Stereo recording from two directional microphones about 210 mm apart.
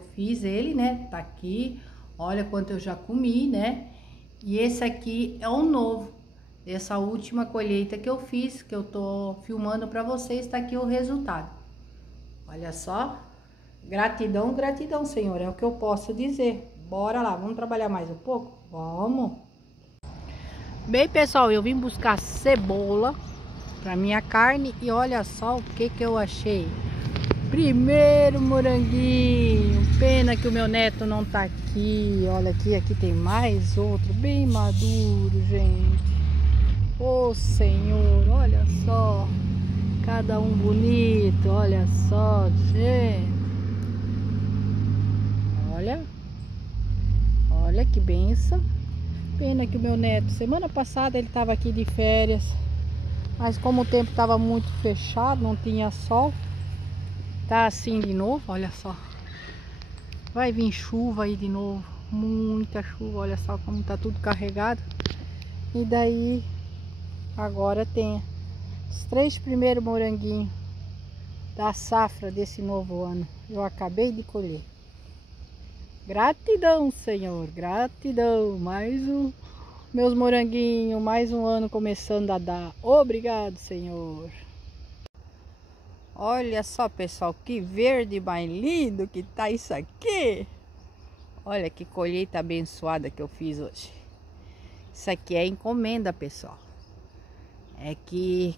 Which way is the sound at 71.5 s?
10° right (ahead or behind).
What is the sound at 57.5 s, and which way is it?
Speech, 5° right (ahead or behind).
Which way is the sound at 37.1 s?
15° right (ahead or behind).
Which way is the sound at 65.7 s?
20° right (ahead or behind).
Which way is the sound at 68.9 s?
15° right (ahead or behind).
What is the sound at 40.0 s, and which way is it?
Speech, 5° right (ahead or behind).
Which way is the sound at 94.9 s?
Centre (ahead or behind).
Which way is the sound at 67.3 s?
Centre (ahead or behind).